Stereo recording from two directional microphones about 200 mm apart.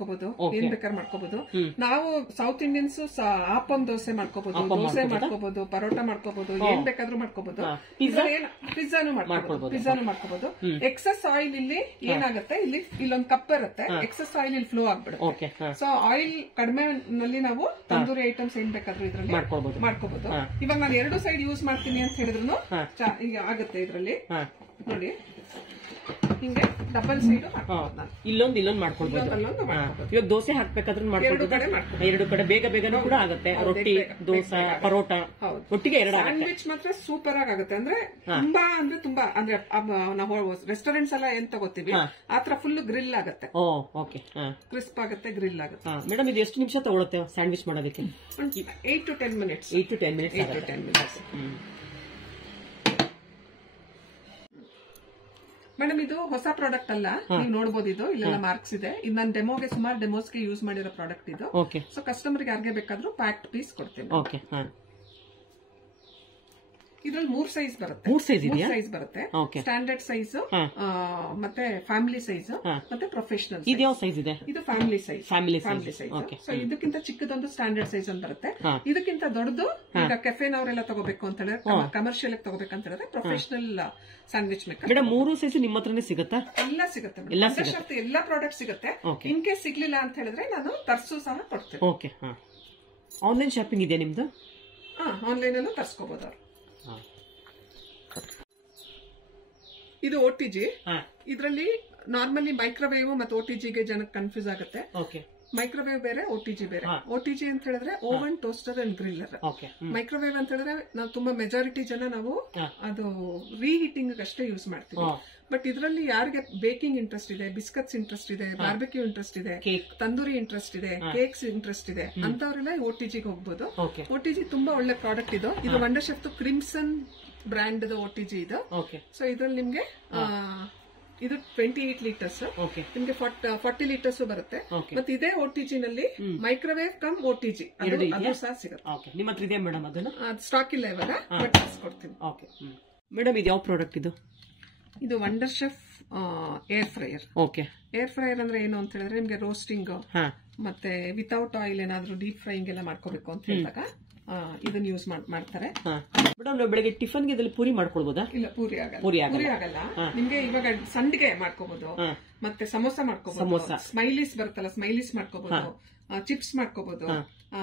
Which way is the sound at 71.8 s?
50° left (ahead or behind).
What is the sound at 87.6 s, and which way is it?
A woman's voice, 55° left (ahead or behind).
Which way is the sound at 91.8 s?
40° right (ahead or behind).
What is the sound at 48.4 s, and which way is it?
Speech, 70° left (ahead or behind).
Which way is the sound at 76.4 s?
40° left (ahead or behind).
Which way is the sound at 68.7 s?
50° left (ahead or behind).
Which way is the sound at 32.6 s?
25° right (ahead or behind).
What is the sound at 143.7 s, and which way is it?
Speech, 50° right (ahead or behind).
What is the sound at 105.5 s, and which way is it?
Speech, 60° right (ahead or behind).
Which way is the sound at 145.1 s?
55° left (ahead or behind).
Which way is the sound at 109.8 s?
40° right (ahead or behind).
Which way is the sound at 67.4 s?
50° left (ahead or behind).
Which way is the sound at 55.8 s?
50° left (ahead or behind).